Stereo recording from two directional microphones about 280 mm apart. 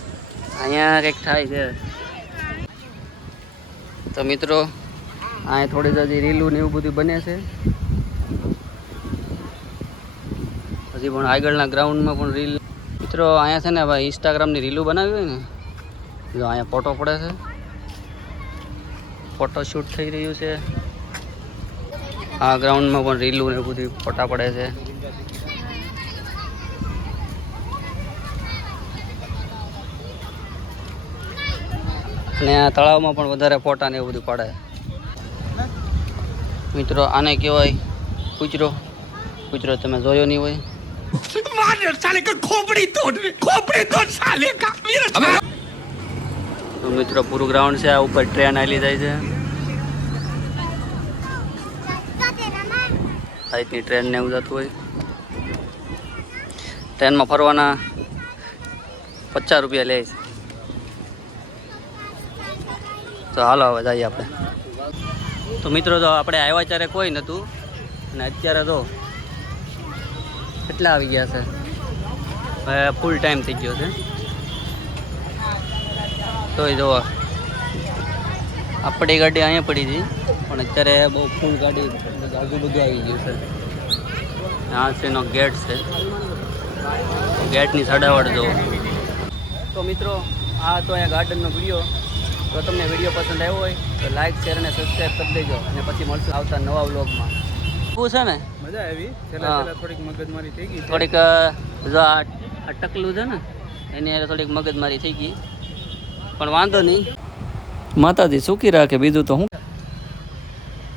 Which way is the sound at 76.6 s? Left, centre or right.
Centre.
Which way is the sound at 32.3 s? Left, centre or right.
Centre.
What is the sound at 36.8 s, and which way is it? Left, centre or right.
Speech, centre.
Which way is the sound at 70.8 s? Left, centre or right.
Centre.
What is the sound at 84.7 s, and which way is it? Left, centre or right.
Speech, centre.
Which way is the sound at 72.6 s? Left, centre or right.
Centre.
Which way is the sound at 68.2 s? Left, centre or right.
Centre.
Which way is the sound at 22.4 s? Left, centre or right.
Centre.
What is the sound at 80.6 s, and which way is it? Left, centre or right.
Speech, centre.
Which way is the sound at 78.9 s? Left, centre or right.
Centre.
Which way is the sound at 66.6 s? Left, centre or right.
Centre.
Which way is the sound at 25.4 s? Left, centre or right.
Right.